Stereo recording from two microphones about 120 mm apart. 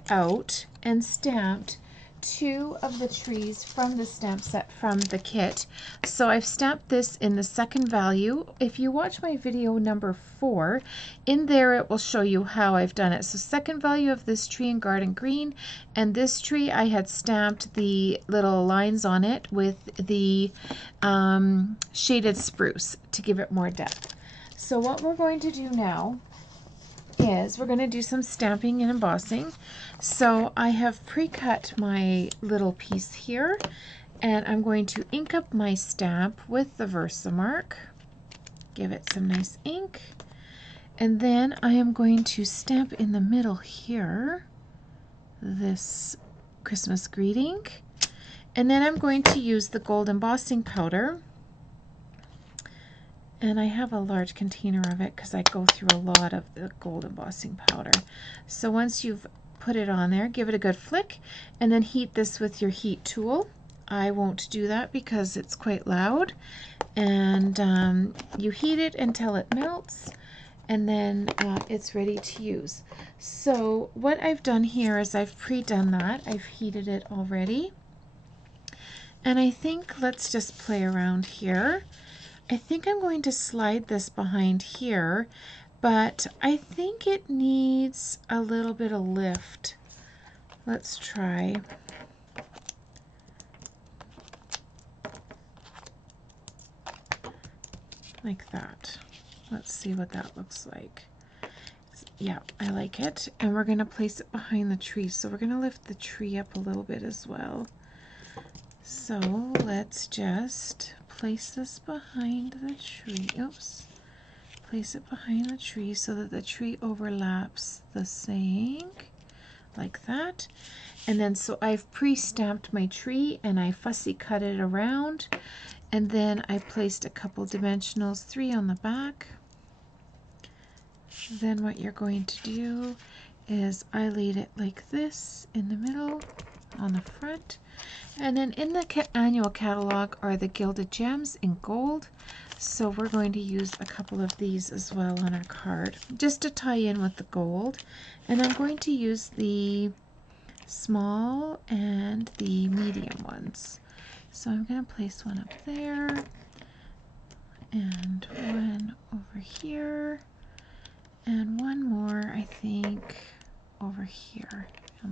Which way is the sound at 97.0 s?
20° right (ahead or behind).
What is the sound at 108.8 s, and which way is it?
Speech, centre (ahead or behind).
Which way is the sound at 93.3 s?
15° right (ahead or behind).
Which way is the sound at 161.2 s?
Centre (ahead or behind).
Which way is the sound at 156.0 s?
20° right (ahead or behind).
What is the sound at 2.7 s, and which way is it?
Speech, 35° left (ahead or behind).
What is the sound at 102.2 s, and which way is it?
Speech, centre (ahead or behind).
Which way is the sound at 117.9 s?
Centre (ahead or behind).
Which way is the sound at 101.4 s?
Centre (ahead or behind).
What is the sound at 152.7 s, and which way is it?
Speech, 25° right (ahead or behind).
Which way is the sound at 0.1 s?
Centre (ahead or behind).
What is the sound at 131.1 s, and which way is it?
Speech, 5° right (ahead or behind).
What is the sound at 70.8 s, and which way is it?
Speech, centre (ahead or behind).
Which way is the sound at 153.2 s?
5° left (ahead or behind).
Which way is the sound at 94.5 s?
5° right (ahead or behind).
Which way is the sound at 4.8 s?
Centre (ahead or behind).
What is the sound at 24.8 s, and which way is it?
Speech, 35° left (ahead or behind).